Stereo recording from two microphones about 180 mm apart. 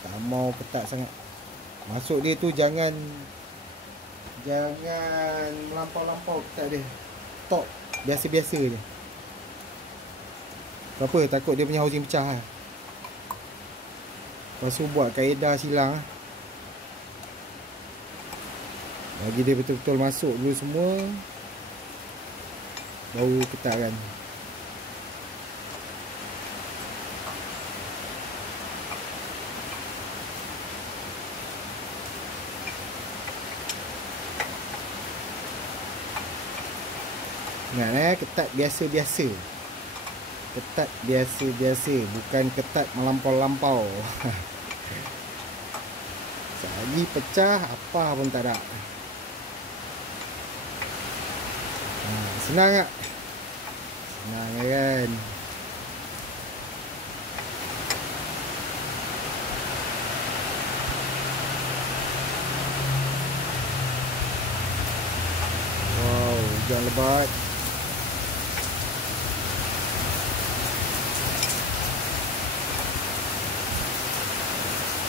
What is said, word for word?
Tak mau ketat sangat. Masuk dia tu jangan Jangan melampau-lampau ketat dia. Tok biasa-biasa je. Apa, takut dia punya housing pecah lah. Lepas tu buat kaedah silang lah. Bagi dia betul-betul masuk dulu semua, baru ketatkan. Ingat eh, ketat biasa-biasa. Ketat biasa-biasa, bukan ketat melampau-lampau. Selagi pecah, apa pun tak ada. Ha, senang tak? Senang kan? Wow, hujan lebat.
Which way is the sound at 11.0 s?
40° right (ahead or behind).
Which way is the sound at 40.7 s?
40° right (ahead or behind).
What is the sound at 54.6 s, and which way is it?
Speech, 40° right (ahead or behind).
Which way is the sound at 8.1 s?
40° right (ahead or behind).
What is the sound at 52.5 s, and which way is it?
Speech, 40° right (ahead or behind).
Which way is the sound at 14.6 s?
40° right (ahead or behind).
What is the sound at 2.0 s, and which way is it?
Speech, 35° right (ahead or behind).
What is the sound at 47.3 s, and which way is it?
Speech, 45° right (ahead or behind).